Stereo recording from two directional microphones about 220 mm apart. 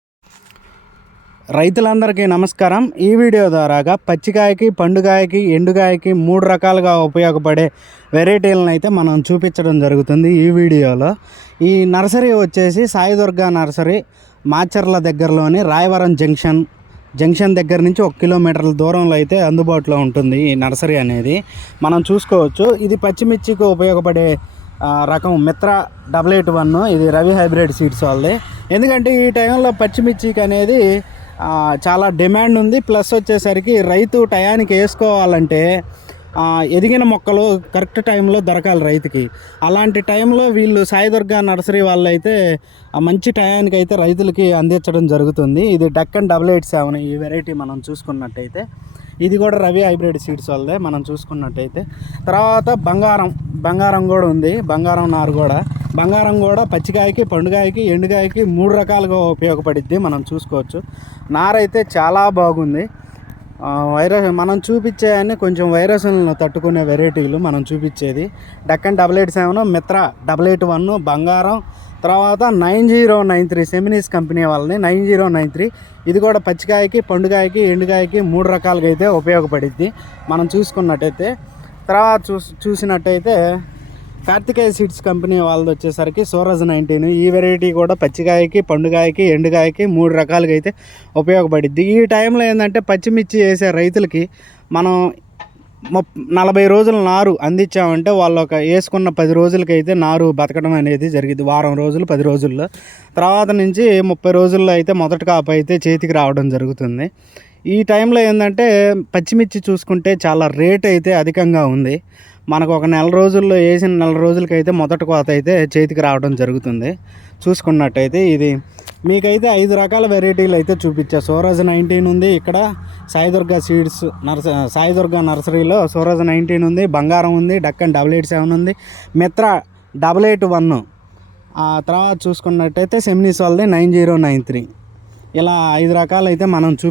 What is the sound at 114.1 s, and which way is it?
Speech, 5° right (ahead or behind).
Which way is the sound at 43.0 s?
25° left (ahead or behind).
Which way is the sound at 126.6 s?
5° right (ahead or behind).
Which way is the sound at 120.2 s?
15° left (ahead or behind).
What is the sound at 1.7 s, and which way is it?
Speech, 15° right (ahead or behind).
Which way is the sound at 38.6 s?
25° left (ahead or behind).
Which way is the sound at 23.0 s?
15° left (ahead or behind).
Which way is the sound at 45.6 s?
20° left (ahead or behind).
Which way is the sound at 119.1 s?
25° left (ahead or behind).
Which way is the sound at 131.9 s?
20° right (ahead or behind).